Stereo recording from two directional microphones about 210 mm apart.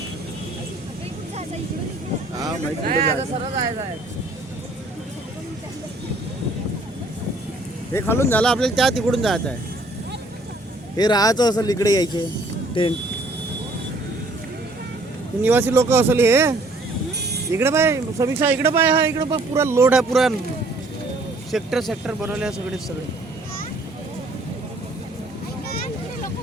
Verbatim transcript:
हा माहिती सरळ जायचं आहे. हे खालून झालं आपल्याला त्या तिकडून जायचं आहे. हे राहायचं असेल इकडे यायचे टेंट. निवासी लोक असेल हे. इकडे पाय समीक्षा इकडे पाय. हा इकडे पाय पुरा लोड आहे. पुरा सेक्टर सेक्टर बनवले सगळे सगळे.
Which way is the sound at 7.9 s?
10° left (ahead or behind).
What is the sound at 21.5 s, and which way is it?
Speech, centre (ahead or behind).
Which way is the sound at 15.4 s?
10° right (ahead or behind).